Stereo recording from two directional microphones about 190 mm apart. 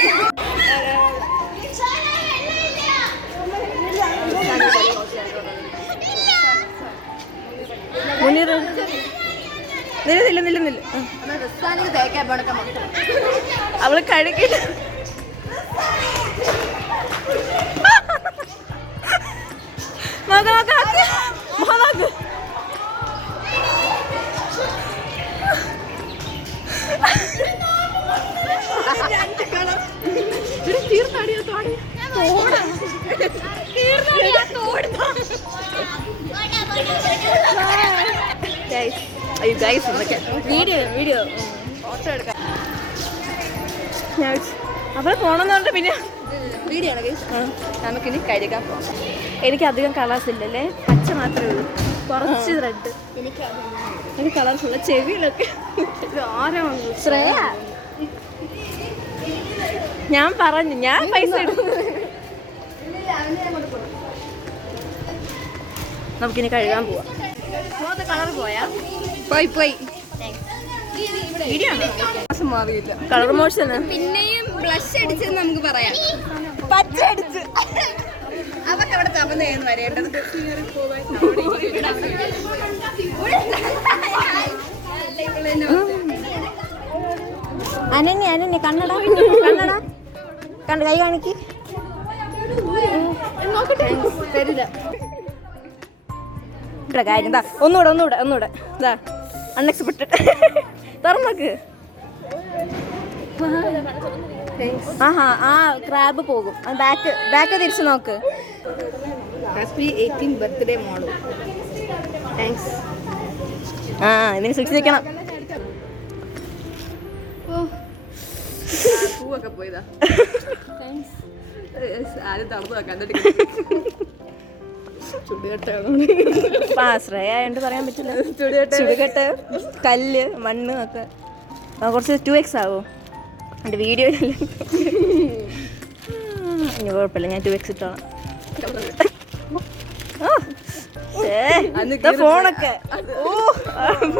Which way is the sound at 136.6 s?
Centre (ahead or behind).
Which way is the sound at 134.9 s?
10° left (ahead or behind).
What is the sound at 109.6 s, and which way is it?
A woman's voice, 30° left (ahead or behind).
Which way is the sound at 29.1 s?
40° right (ahead or behind).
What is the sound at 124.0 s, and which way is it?
Music, centre (ahead or behind).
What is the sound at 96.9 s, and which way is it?
Speech, 15° left (ahead or behind).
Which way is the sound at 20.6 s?
10° left (ahead or behind).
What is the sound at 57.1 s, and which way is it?
A child's voice, 15° right (ahead or behind).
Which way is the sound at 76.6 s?
25° left (ahead or behind).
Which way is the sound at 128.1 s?
20° left (ahead or behind).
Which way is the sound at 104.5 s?
15° left (ahead or behind).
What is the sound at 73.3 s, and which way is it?
Speech, 25° left (ahead or behind).